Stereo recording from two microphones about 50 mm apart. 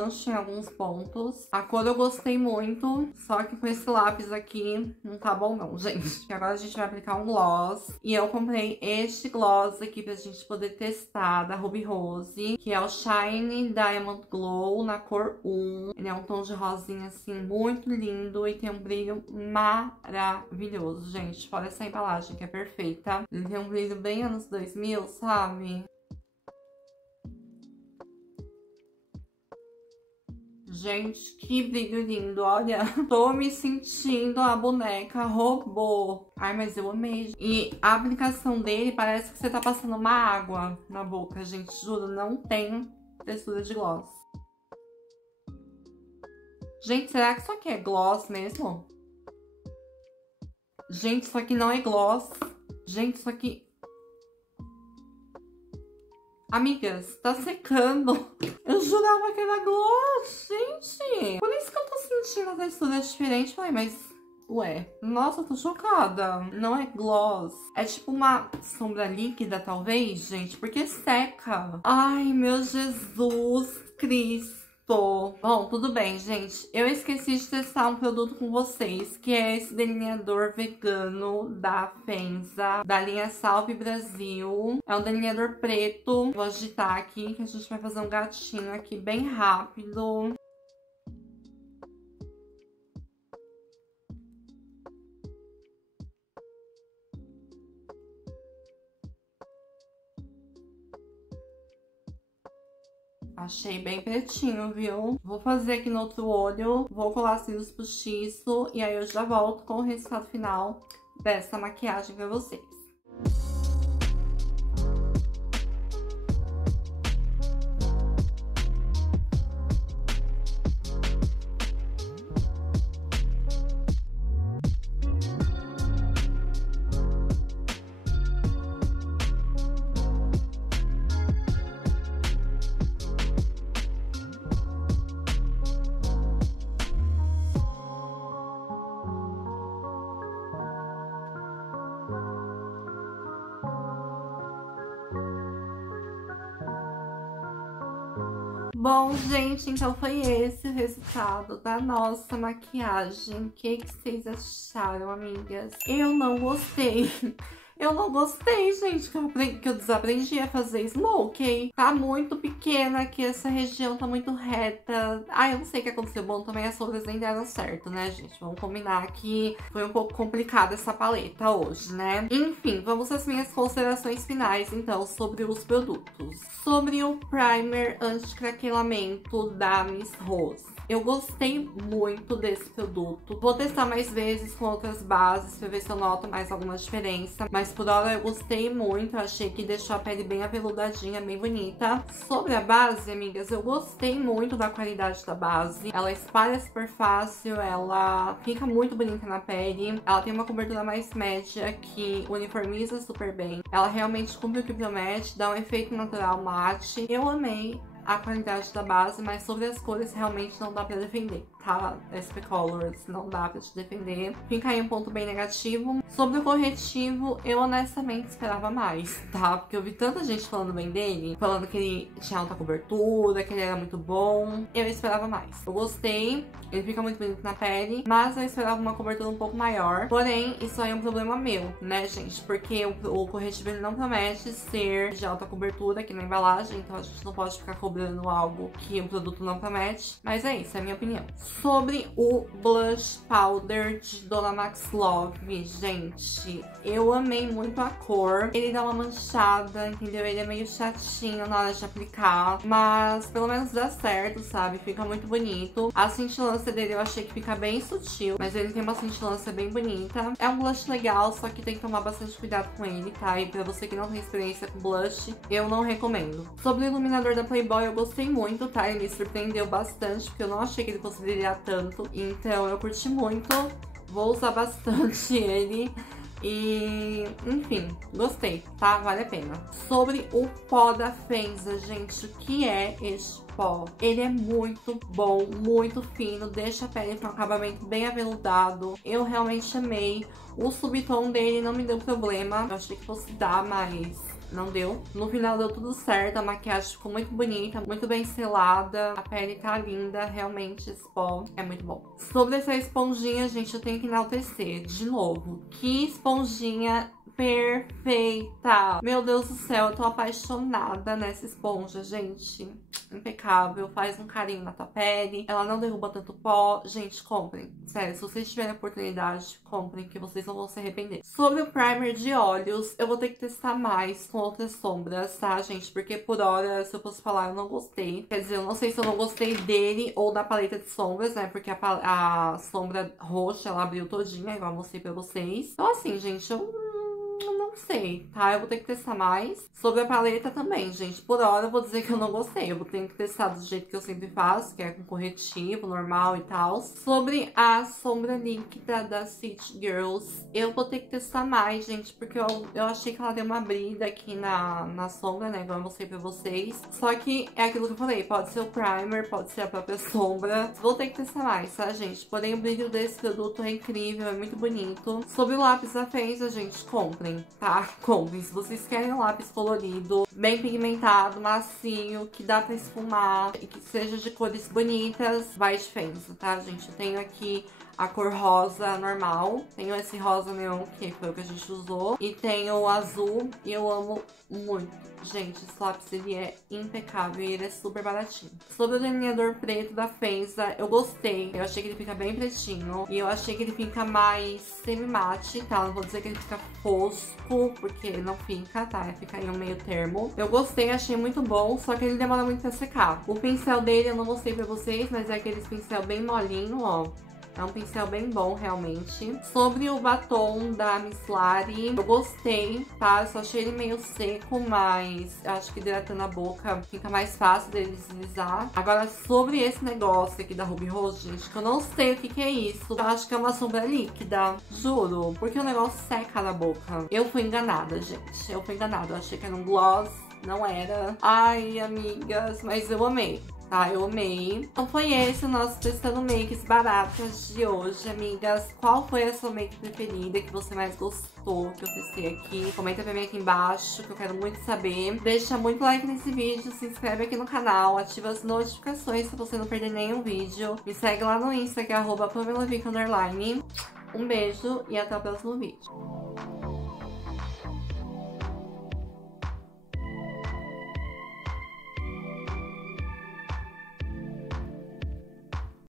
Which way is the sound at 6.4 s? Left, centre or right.
Centre.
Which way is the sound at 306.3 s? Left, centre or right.
Centre.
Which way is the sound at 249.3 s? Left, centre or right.
Left.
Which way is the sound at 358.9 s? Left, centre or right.
Centre.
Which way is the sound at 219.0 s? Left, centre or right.
Centre.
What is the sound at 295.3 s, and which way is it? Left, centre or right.
A woman's voice, left.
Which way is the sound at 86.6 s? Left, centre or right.
Left.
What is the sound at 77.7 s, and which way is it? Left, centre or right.
A woman's voice, centre.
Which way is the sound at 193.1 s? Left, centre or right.
Left.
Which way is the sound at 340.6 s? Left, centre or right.
Left.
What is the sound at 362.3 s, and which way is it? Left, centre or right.
A woman's voice, left.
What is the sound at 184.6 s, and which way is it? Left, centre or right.
A woman's voice, left.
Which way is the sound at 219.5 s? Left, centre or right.
Left.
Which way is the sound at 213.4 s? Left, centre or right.
Left.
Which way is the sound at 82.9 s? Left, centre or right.
Left.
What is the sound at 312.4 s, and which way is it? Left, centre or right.
A woman's voice, left.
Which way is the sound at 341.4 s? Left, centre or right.
Left.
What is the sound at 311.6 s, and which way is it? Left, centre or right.
Speech, centre.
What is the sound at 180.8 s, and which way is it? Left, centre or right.
A woman's voice, left.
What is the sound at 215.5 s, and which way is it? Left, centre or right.
A woman's voice, left.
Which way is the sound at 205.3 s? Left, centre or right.
Centre.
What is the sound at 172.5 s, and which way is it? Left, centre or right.
Speech, left.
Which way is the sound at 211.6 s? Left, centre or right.
Left.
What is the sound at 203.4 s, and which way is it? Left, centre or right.
A woman's voice, left.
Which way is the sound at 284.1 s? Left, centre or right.
Centre.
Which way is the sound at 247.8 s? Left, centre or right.
Centre.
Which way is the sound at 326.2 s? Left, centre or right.
Left.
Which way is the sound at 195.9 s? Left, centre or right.
Left.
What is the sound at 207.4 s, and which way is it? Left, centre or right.
A woman's voice, left.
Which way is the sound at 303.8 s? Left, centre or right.
Left.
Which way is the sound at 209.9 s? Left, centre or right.
Left.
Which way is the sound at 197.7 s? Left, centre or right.
Left.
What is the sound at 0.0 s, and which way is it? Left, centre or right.
Speech, left.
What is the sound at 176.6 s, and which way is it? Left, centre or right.
A woman's voice, left.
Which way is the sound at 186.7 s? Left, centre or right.
Left.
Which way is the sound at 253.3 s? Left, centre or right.
Left.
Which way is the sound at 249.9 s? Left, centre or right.
Centre.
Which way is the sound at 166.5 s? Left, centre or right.
Centre.